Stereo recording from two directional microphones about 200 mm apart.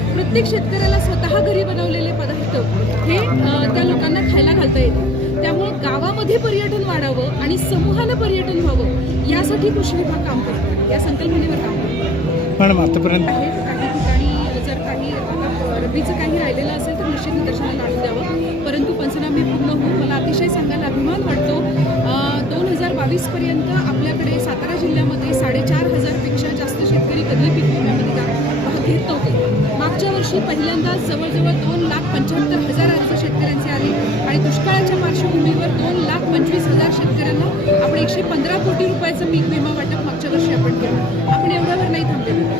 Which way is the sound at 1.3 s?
25° left (ahead or behind).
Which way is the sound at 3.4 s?
30° left (ahead or behind).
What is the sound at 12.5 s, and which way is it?
Speech, 40° left (ahead or behind).